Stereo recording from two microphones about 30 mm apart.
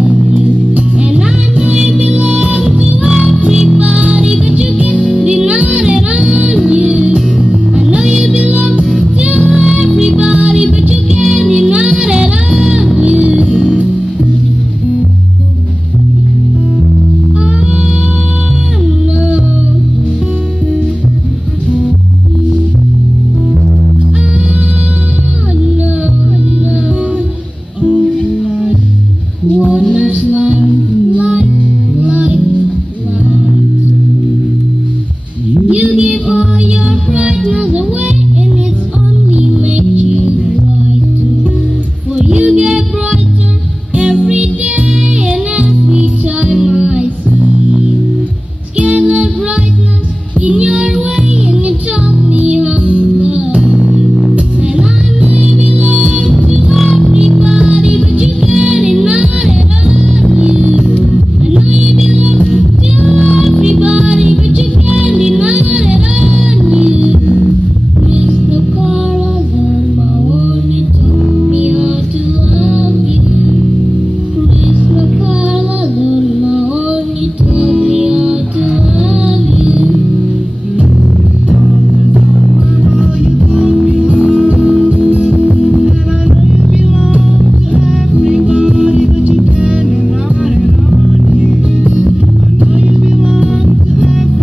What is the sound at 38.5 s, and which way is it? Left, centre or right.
Music, right.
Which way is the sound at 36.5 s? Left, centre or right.
Right.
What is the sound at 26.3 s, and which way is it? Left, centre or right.
Music, right.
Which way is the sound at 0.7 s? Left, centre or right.
Right.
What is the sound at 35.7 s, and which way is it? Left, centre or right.
Music, right.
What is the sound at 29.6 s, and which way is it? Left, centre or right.
Music, right.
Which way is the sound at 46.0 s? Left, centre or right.
Right.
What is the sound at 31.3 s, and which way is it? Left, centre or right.
Music, right.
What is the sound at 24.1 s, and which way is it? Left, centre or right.
Music, right.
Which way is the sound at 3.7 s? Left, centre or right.
Right.